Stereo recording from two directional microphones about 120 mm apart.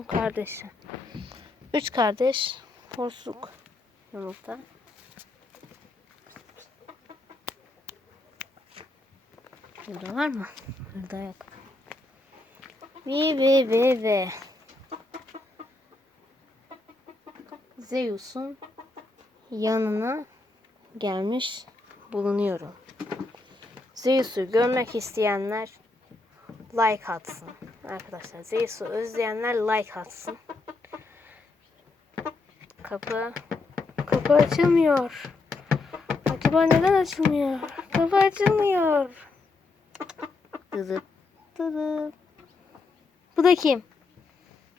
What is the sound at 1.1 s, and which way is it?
Speech, 50° right (ahead or behind).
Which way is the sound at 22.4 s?
15° right (ahead or behind).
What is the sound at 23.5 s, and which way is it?
A woman's voice, 30° right (ahead or behind).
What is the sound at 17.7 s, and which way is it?
Speech, 35° right (ahead or behind).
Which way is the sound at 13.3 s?
30° right (ahead or behind).